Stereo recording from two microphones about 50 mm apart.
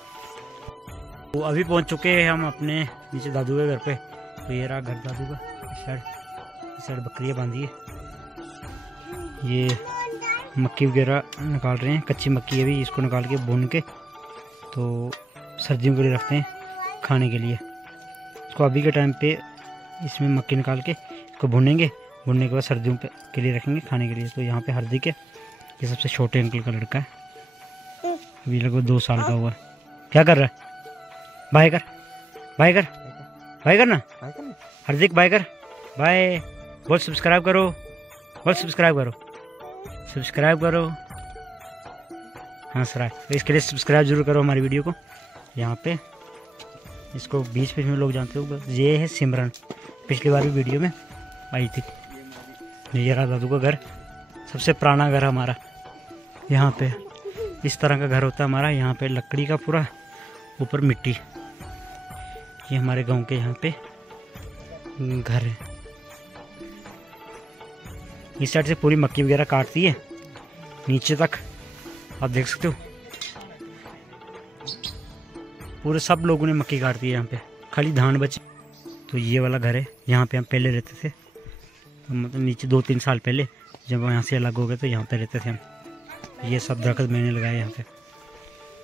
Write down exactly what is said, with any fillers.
तो अभी पहुंच चुके हैं हम अपने नीचे दादू के घर पे। तो ये रहा घर दादू का, इस साइड इस साइड बकरियाँ बांधी है। ये मक्की वगैरह निकाल रहे हैं, कच्ची मक्की है, भी इसको निकाल के भून के तो सर्दियों के लिए रखते हैं खाने के लिए। इसको अभी के टाइम पे इसमें मक्की निकाल के इसको भूनेंगे, भूनने के बाद सर्दियों पे के लिए रखेंगे खाने के लिए। तो यहाँ पे हार्दिक है, ये सबसे छोटे अंकल का लड़का है, अभी लगभग दो साल का हुआ है। क्या कर रहा है? बाय कर, बाय कर, बाय कर ना हार्दिक, बाय कर, बाय बोल। सब्सक्राइब करो, बोल सब्सक्राइब करो, सब्सक्राइब करो। हाँ सर, तो इसके लिए सब्सक्राइब जरूर करो हमारी वीडियो को। यहाँ पे इसको बीच बीच में लोग जानते हो, ये है सिमरन, पिछली बार भी वीडियो में आई थी। ये रहा दादू का घर, सबसे पुराना घर हमारा। यहाँ पे इस तरह का घर होता है हमारा, यहाँ पे लकड़ी का पूरा, ऊपर मिट्टी। ये हमारे गांव के यहाँ पे घर है। इस साइड से पूरी मक्की वगैरह काटती है नीचे तक, आप देख सकते हो। पूरे सब लोगों ने मक्की काट दी है यहाँ पे, खाली धान बचे। तो ये वाला घर है, यहाँ पे हम पहले रहते थे, मतलब नीचे दो तीन साल पहले जब यहाँ से अलग हो गए तो यहाँ पे रहते थे हम। ये सब दरख्त मैंने लगाए यहाँ पे।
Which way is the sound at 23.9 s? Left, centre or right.
Left.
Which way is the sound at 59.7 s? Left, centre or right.
Left.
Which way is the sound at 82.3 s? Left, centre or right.
Centre.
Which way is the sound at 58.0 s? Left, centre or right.
Left.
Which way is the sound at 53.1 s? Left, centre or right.
Right.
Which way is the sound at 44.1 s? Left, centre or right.
Centre.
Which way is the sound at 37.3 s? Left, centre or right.
Left.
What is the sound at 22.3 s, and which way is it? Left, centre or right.
Speech, centre.